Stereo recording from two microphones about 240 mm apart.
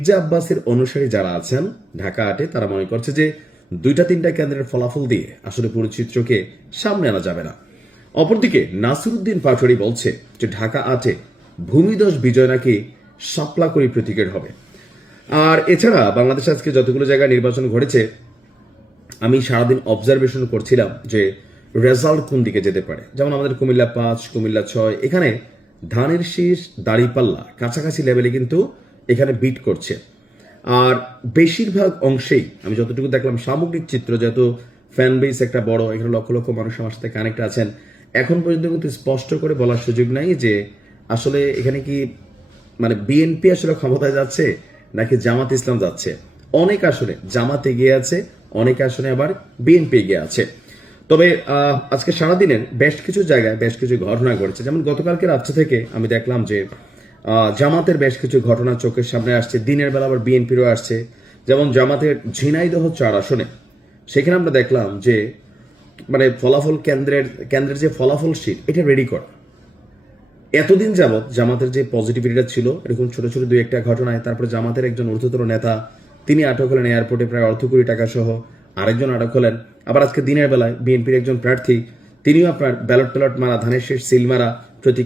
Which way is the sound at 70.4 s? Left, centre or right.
Centre.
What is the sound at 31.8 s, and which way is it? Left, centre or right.
Speech, centre.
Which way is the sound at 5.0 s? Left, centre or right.
Left.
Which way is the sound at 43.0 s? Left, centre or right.
Centre.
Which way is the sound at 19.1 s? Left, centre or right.
Centre.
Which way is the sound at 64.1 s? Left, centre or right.
Centre.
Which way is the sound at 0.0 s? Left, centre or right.
Centre.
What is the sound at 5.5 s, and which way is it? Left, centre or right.
A man's voice, centre.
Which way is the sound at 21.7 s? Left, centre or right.
Centre.